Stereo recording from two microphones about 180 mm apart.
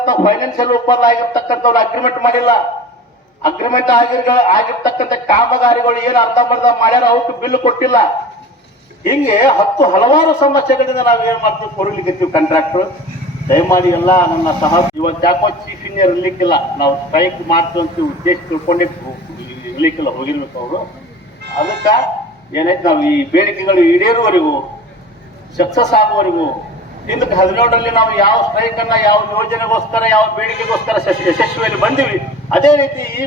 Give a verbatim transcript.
Financial ಒಪ್ಪಂದ ಆಗಿರ್ತಕ್ಕಂಥ agreement ಮಾಡಿಲ್ಲ. ಅಗ್ರಿಮೆಂಟ್ ಆಗಿರ್ ಆಗಿರ್ತಕ್ಕಂಥ ಕಾಮಗಾರಿಗಳು ಏನು ಅರ್ಧಂಬರ್ಧ ಮಾಡ್ಯಾರ ಅವಕ್ಕೆ ಬಿಲ್ ಕೊಟ್ಟಿಲ್ಲ. ಹಿಂಗೆ ಹತ್ತು ಹಲವಾರು ಸಮಸ್ಯೆಗಳಿಂದ ನಾವು ಏನ್ ಮಾಡ್ತೀವಿ, ಕೊಡಲಿಕ್ಕೆ ಕಾಂಟ್ರಾಕ್ಟರ್. ದಯಮಾಡಿ ಎಲ್ಲ ನನ್ನ ಸಹ ಇವತ್ತು ಯಾಕೋ ಚೀಫ್ ಇಂಜಿನಿಯರ್ ಇರ್ಲಿಕ್ಕಿಲ್ಲ, ನಾವು ಸ್ಟ್ರೈಕ್ ಮಾಡ್ತೀವಿ ಅಂತ ಉದ್ದೇಶ ತಿಳ್ಕೊಂಡೇ ಇರ್ಲಿಕ್ಕಿಲ್ಲ, ಹೋಗಿರ್ಬೇಕು ಅವರು. ಅದಕ್ಕ ಏನೈತೆ ನಾವು ಈ ಬೇಡಿಕೆಗಳು ಈಡೇರುವವರೆಗೂ, ಸಕ್ಸಸ್ ಆಗುವವರೆಗೂ, ಹಿಂದಕ್ಕೆ ಹದಿನೇಳರಲ್ಲಿ ನಾವು ಯಾವ ಸ್ಟ್ರೈಕ್ ಅನ್ನ ಯಾವ ಯೋಜನೆಗೋಸ್ಕರ ಯಾವ ಬೇಡಿಕೆಗೋಸ್ಕರ ಯಶಸ್ವಿಯಲ್ಲಿ ಬಂದಿವಿ, ಅದೇ ರೀತಿ ಈ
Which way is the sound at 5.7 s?
25° left (ahead or behind).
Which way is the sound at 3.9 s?
30° left (ahead or behind).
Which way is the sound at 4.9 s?
40° left (ahead or behind).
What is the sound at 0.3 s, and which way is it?
Speech, 25° left (ahead or behind).